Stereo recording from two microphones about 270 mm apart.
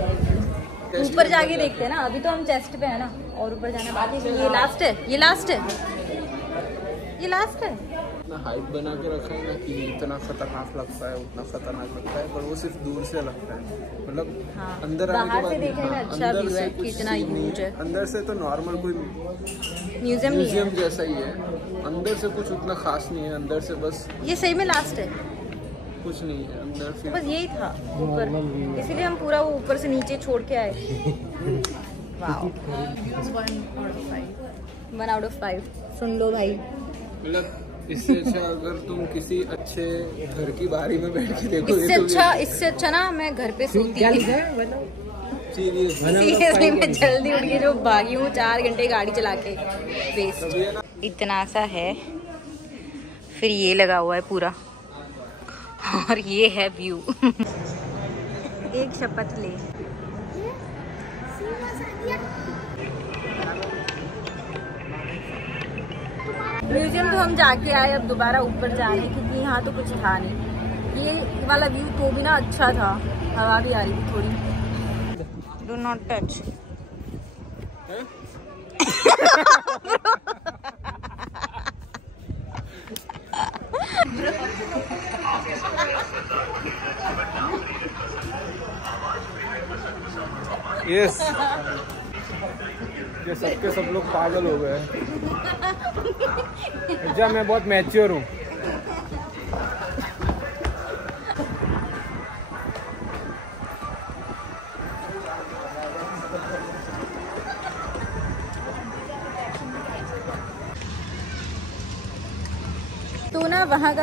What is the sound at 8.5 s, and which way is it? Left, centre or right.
Speech, right.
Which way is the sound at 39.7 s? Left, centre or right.
Centre.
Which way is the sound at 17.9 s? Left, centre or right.
Centre.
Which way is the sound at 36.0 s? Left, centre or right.
Right.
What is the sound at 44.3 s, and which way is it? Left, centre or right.
A woman's voice, right.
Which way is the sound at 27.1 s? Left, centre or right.
Centre.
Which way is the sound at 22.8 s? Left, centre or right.
Centre.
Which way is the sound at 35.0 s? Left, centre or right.
Centre.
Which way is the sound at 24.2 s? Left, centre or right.
Centre.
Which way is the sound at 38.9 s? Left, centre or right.
Centre.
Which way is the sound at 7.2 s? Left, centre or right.
Centre.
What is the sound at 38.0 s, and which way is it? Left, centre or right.
A woman's voice, right.